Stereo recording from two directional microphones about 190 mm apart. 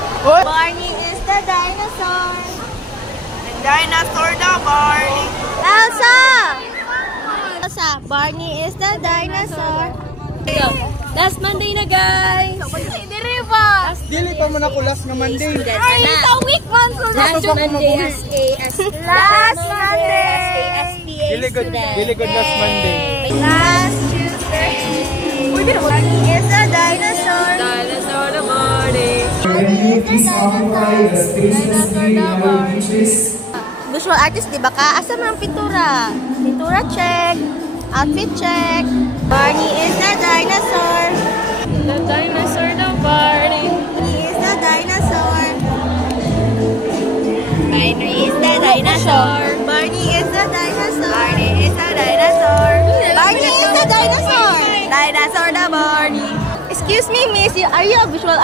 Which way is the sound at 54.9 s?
10° right (ahead or behind).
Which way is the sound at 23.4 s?
10° left (ahead or behind).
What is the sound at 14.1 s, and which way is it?
Speech, 35° left (ahead or behind).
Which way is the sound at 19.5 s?
10° right (ahead or behind).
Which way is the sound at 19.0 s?
10° right (ahead or behind).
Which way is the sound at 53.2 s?
15° left (ahead or behind).